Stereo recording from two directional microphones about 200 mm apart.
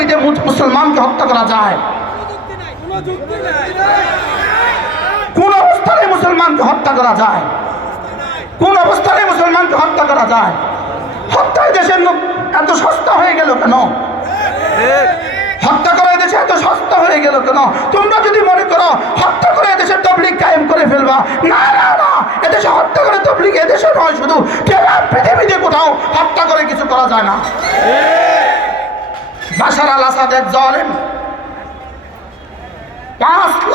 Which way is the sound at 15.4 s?
55° left (ahead or behind).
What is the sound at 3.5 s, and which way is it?
Speech, 65° left (ahead or behind).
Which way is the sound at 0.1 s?
55° left (ahead or behind).